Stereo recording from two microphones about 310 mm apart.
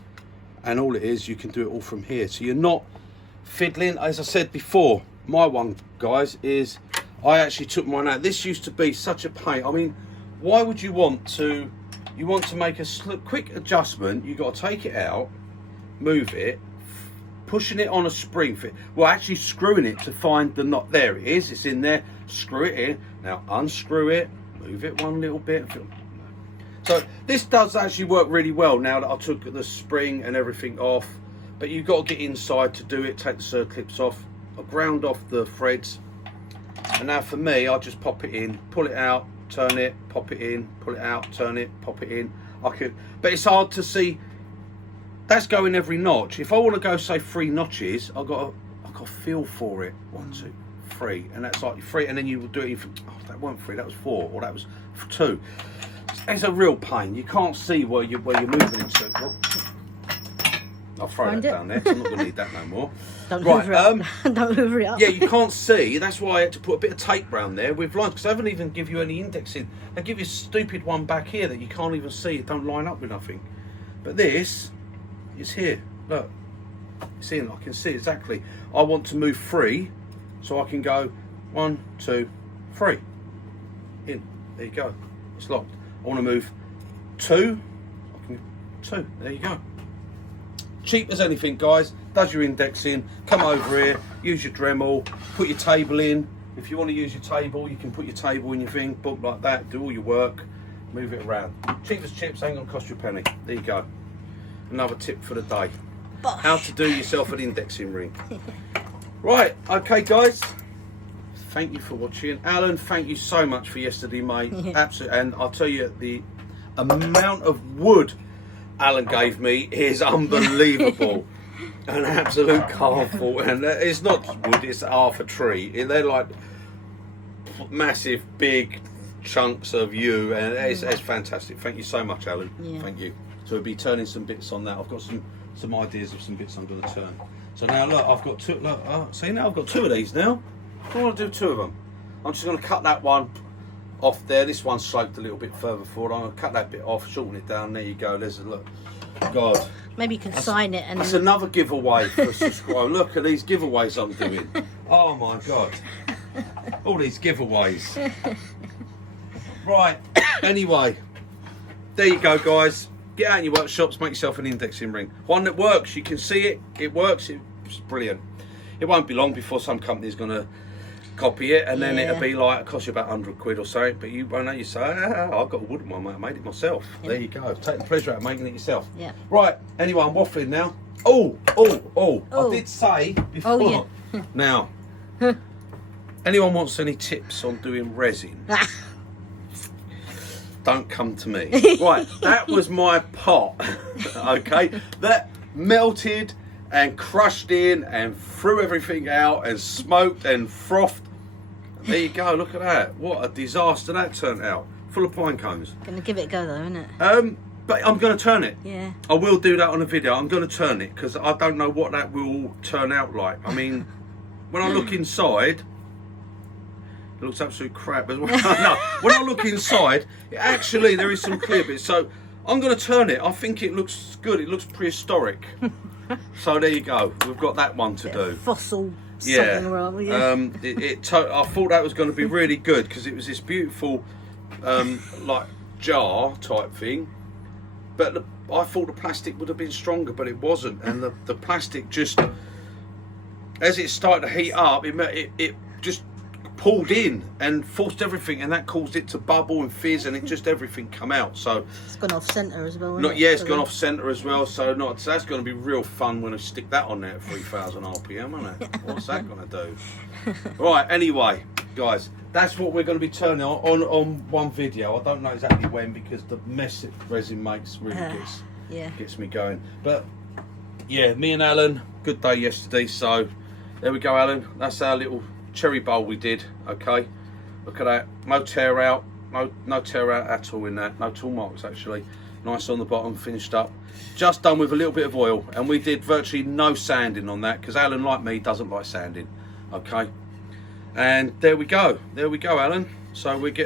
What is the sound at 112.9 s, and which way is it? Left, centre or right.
Speech, centre.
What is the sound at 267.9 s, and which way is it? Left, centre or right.
Speech, centre.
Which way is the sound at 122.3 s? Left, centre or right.
Centre.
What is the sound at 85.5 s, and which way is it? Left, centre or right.
Speech, centre.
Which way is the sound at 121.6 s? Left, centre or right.
Centre.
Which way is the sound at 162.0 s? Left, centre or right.
Centre.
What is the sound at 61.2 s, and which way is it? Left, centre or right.
Speech, centre.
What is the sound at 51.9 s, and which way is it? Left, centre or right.
Speech, centre.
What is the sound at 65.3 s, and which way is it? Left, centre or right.
Speech, centre.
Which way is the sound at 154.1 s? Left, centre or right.
Centre.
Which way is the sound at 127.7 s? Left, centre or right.
Centre.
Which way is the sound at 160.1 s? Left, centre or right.
Centre.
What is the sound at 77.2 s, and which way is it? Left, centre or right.
Speech, centre.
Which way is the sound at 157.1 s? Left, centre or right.
Left.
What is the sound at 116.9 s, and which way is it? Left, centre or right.
Speech, left.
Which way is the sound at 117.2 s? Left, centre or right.
Centre.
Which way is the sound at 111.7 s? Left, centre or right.
Centre.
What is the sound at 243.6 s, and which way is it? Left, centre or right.
Speech, centre.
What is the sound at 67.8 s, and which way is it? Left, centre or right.
Speech, centre.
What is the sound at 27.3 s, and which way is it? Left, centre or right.
A man's voice, centre.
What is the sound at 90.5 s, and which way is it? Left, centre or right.
Speech, centre.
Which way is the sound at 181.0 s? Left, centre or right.
Centre.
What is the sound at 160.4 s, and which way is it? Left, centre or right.
Speech, centre.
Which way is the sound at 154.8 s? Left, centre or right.
Left.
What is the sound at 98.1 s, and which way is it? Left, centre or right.
Speech, centre.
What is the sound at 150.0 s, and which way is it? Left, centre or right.
Speech, centre.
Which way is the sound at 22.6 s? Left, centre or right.
Centre.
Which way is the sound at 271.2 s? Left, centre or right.
Centre.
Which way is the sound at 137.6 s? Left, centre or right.
Left.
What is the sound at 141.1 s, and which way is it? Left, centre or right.
Speech, centre.